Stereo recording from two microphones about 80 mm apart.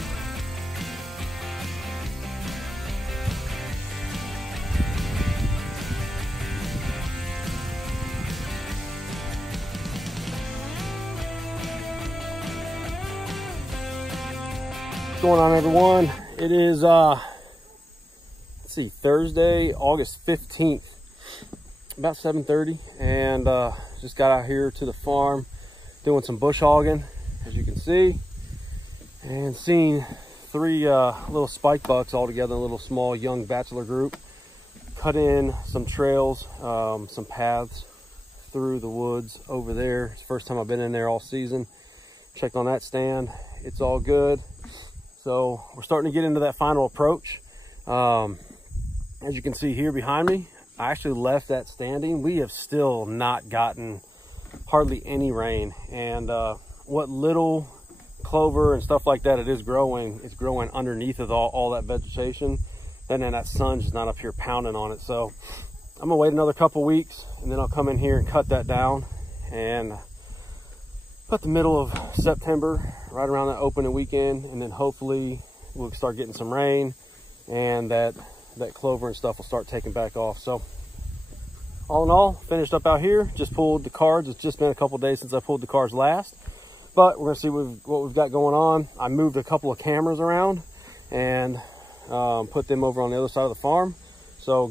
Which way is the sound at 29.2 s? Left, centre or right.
Right.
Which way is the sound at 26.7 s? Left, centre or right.
Right.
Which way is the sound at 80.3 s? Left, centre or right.
Right.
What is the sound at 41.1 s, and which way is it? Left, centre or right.
Speech, right.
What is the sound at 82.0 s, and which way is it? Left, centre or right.
Speech, right.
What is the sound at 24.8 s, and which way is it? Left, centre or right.
Speech, right.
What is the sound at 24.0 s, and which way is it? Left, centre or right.
Speech, right.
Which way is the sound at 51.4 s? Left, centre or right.
Right.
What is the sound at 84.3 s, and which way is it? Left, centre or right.
Speech, right.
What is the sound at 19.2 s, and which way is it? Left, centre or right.
Speech, right.